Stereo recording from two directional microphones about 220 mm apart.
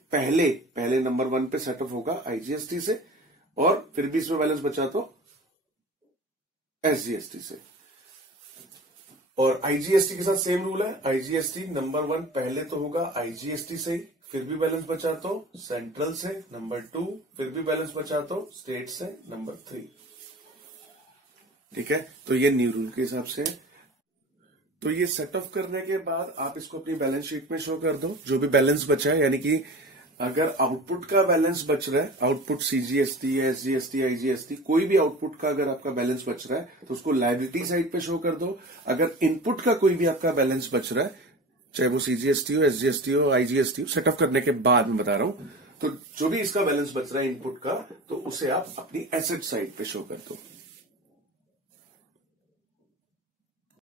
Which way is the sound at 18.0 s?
20° right (ahead or behind).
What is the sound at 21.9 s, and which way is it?
Speech, 55° right (ahead or behind).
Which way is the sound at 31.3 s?
45° right (ahead or behind).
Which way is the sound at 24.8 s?
50° right (ahead or behind).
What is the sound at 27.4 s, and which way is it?
Speech, 50° right (ahead or behind).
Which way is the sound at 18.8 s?
Centre (ahead or behind).